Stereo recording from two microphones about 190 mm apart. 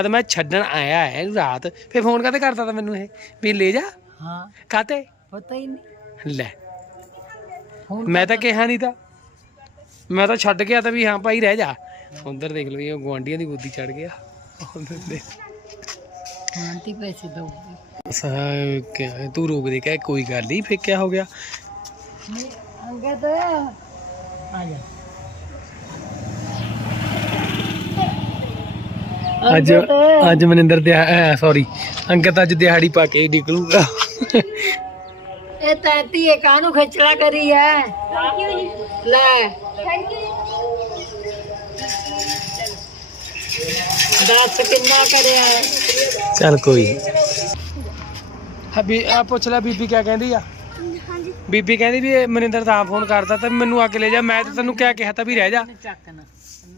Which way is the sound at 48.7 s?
40° left (ahead or behind).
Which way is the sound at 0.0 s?
5° right (ahead or behind).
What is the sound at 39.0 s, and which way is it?
A man's voice, 50° right (ahead or behind).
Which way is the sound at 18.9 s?
5° right (ahead or behind).